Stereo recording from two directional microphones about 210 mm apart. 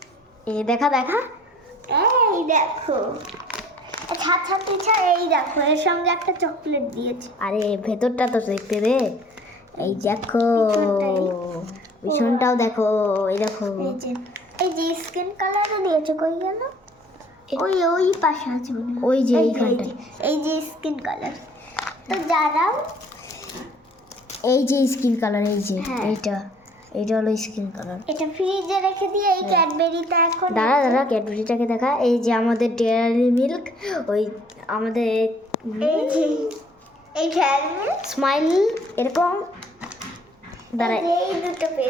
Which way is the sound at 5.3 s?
60° right (ahead or behind).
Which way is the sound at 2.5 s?
35° right (ahead or behind).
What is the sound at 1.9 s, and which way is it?
Babbling, 50° right (ahead or behind).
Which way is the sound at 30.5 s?
5° left (ahead or behind).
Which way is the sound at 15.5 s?
20° right (ahead or behind).